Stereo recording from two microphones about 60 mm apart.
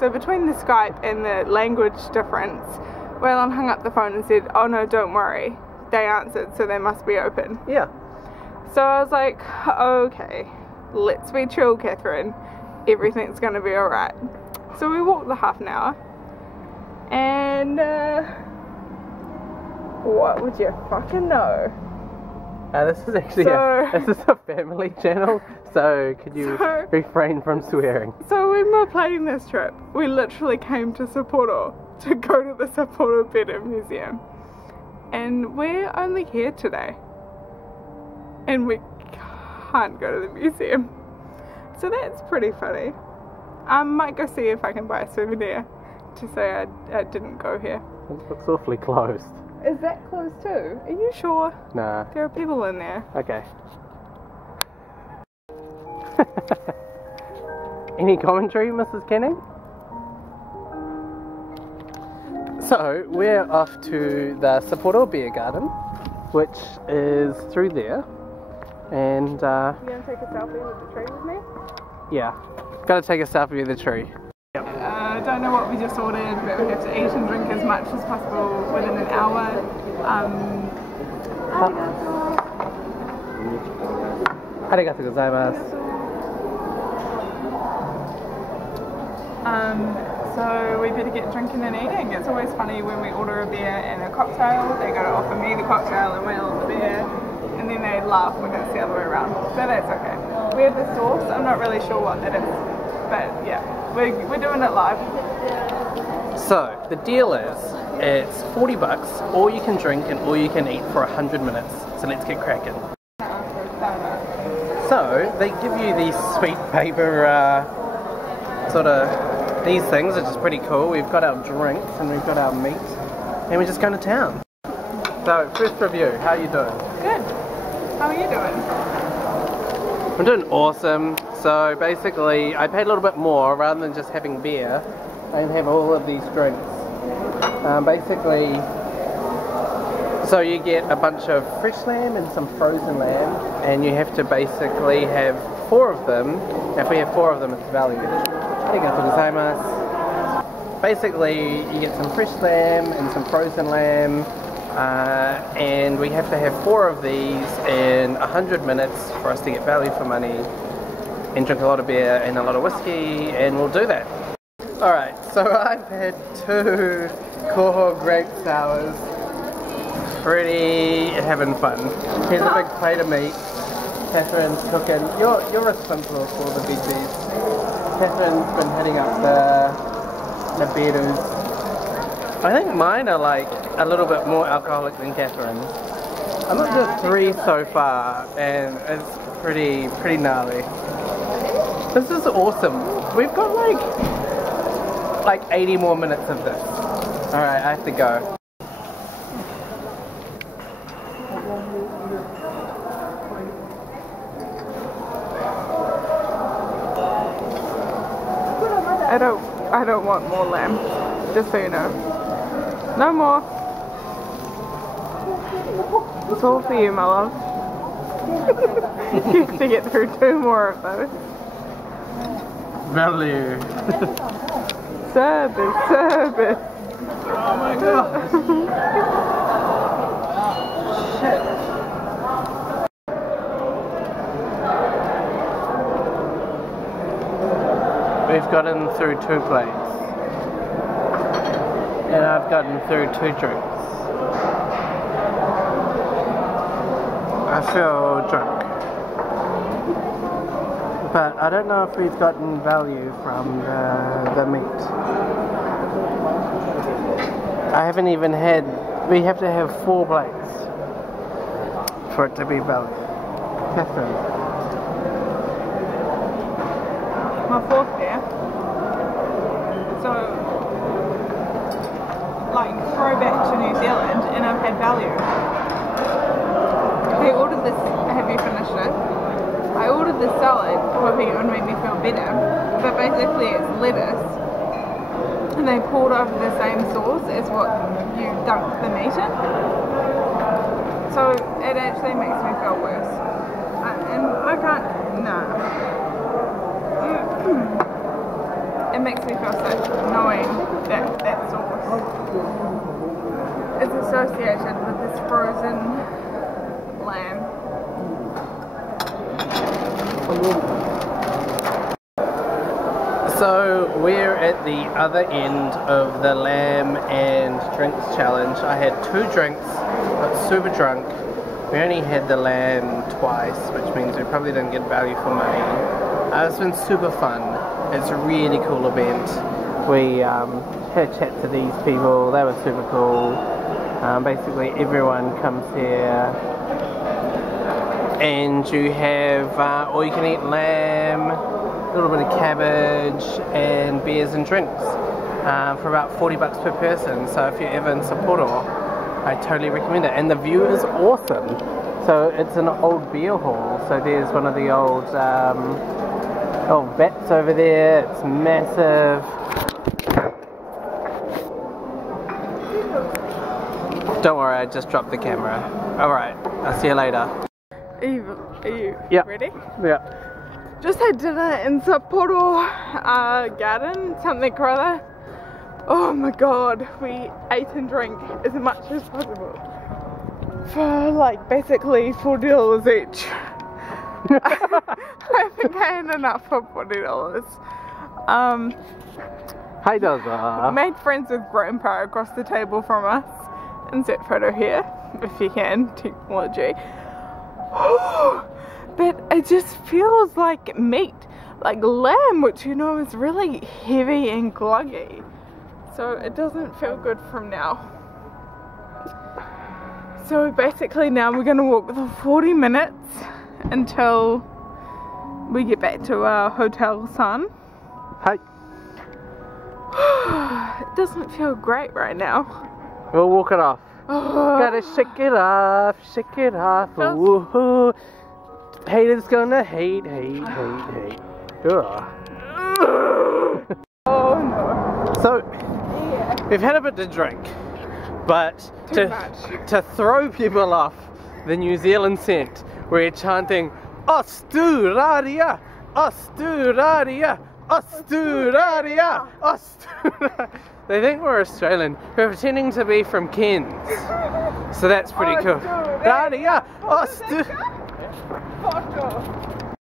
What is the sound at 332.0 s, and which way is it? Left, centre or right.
Speech, right.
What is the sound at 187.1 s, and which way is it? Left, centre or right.
Speech, left.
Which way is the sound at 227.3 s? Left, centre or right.
Centre.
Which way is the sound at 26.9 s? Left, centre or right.
Right.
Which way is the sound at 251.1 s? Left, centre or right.
Left.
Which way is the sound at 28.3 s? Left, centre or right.
Centre.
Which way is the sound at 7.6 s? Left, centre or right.
Centre.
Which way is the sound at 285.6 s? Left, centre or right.
Centre.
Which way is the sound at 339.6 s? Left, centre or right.
Centre.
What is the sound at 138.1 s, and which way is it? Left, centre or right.
Speech, left.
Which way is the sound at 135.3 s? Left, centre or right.
Left.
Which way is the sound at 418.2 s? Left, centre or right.
Centre.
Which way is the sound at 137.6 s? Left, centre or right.
Left.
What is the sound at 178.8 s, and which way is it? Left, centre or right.
Speech, left.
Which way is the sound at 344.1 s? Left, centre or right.
Centre.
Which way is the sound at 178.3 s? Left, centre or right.
Left.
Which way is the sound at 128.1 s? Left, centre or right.
Centre.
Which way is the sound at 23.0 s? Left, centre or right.
Centre.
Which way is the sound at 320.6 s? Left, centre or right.
Centre.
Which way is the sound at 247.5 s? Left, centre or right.
Centre.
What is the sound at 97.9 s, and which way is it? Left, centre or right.
Speech, centre.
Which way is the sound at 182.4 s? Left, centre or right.
Left.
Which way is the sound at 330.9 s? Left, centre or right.
Right.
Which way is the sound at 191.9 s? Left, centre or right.
Left.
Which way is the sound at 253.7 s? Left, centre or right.
Left.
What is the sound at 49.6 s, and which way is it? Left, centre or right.
A woman's voice, centre.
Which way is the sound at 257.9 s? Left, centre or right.
Centre.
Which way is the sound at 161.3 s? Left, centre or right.
Centre.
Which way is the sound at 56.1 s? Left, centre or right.
Centre.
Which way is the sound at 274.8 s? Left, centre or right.
Centre.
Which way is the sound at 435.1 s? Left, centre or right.
Right.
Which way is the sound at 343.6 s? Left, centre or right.
Left.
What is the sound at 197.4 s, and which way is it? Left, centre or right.
Speech, left.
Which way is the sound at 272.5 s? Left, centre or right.
Centre.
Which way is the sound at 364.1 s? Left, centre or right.
Centre.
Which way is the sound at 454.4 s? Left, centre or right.
Centre.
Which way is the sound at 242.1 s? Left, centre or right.
Left.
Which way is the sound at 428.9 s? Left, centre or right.
Centre.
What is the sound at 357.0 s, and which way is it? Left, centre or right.
Speech, centre.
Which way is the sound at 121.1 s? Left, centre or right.
Left.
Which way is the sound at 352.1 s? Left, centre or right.
Right.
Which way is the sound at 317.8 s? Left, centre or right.
Left.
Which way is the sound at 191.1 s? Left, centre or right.
Right.